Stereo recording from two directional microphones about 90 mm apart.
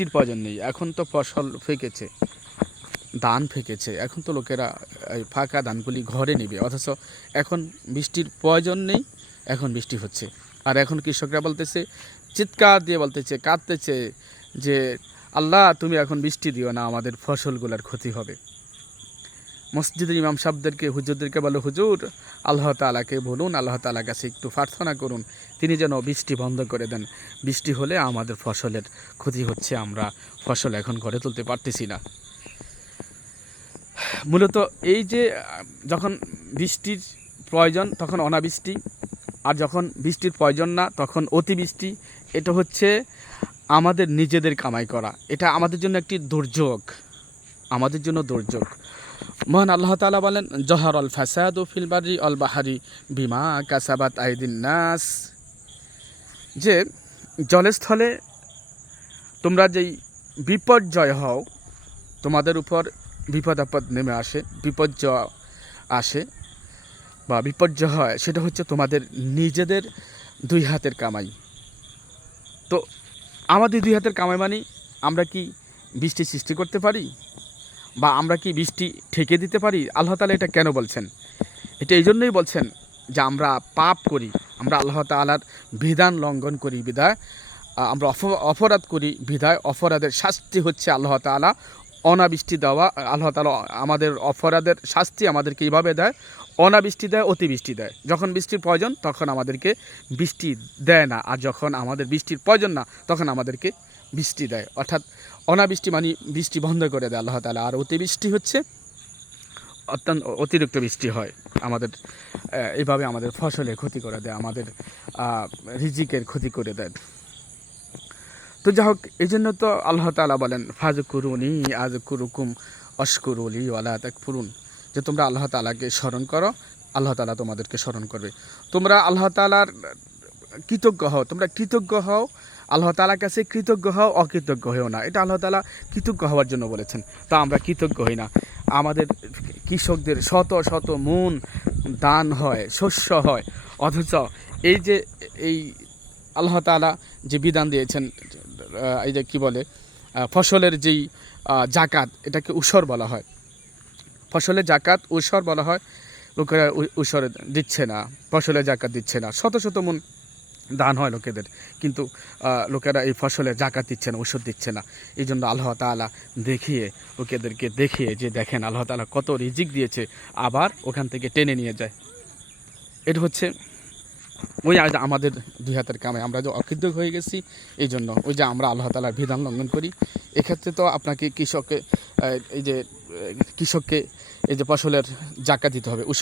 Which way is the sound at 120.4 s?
30° right (ahead or behind).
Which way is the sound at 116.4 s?
30° left (ahead or behind).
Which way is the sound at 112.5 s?
20° left (ahead or behind).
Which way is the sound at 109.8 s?
25° right (ahead or behind).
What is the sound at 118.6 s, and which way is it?
Speech, 35° left (ahead or behind).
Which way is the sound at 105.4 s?
45° right (ahead or behind).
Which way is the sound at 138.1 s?
25° left (ahead or behind).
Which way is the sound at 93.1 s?
30° right (ahead or behind).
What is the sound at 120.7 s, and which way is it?
Speech, 20° right (ahead or behind).